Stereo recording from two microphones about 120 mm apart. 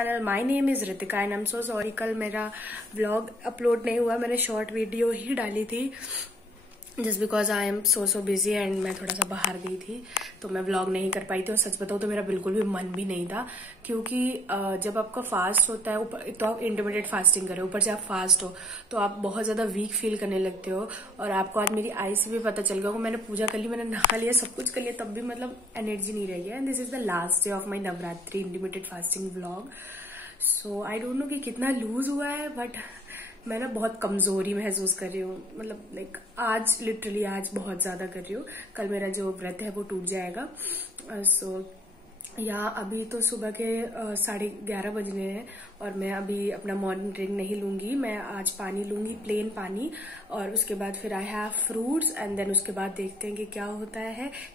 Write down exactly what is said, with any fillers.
My name is Ritika and I am so sorry कल मेरा vlog upload नहीं हुआ, मैंने शॉर्ट वीडियो ही डाली थी just because I am so so busy and मैं थोड़ा सा बाहर गई थी तो मैं व्लॉग नहीं कर पाई थी। और सच बताऊँ तो मेरा बिल्कुल भी मन भी नहीं था, क्योंकि जब आपका फास्ट होता है, ऊपर तो आप इंटरमीडिएट फास्टिंग कर रहे हो, ऊपर से आप फास्ट हो तो आप बहुत ज्यादा वीक फील करने लगते हो। और आपको आज मेरी आई से भी पता चल गया, मैंने पूजा कर ली, मैंने नहा लिया, सब कुछ कर लिया, तब भी मतलब एनर्जी नहीं रही है। And this is the last day of my Navratri intermediate fasting vlog. So I don't know कि कितना लूज हुआ है, बट मैं ना बहुत कमजोरी महसूस कर रही हूँ, मतलब लाइक आज लिटरली आज बहुत ज्यादा कर रही हूँ। कल मेरा जो व्रत है वो टूट जाएगा। सो uh, यहाँ अभी तो सुबह के साढ़े ग्यारह बजने हैं और मैं अभी अपना मॉर्निंग ड्रिंक नहीं लूंगी, मैं आज पानी लूंगी, प्लेन पानी, और उसके बाद फिर I have fruits and then उसके बाद देखते हैं कि क्या होता है,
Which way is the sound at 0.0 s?
15° right (ahead or behind).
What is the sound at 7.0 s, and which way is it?
A woman's voice, 15° right (ahead or behind).